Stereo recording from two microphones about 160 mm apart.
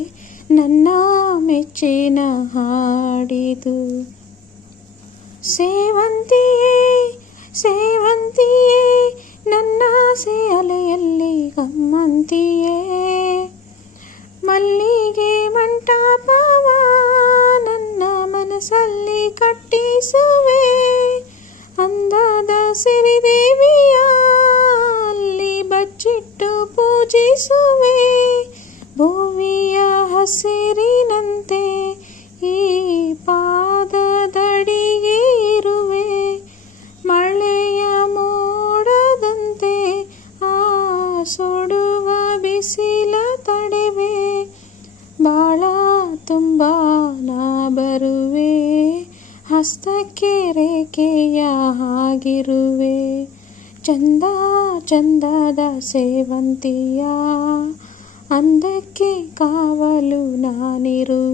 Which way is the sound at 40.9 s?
50° left (ahead or behind).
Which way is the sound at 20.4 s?
55° left (ahead or behind).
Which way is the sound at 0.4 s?
50° left (ahead or behind).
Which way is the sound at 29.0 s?
50° left (ahead or behind).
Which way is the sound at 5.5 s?
55° left (ahead or behind).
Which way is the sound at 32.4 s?
55° left (ahead or behind).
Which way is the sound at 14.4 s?
55° left (ahead or behind).